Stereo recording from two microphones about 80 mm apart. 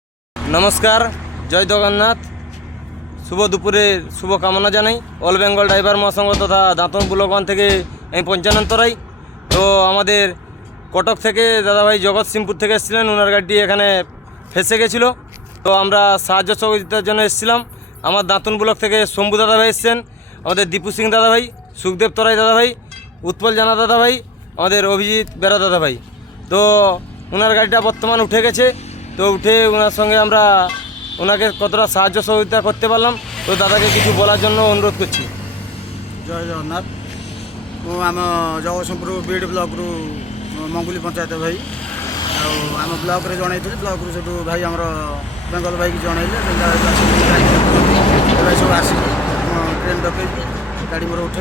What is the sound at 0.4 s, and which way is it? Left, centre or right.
Speech, left.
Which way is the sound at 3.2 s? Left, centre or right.
Left.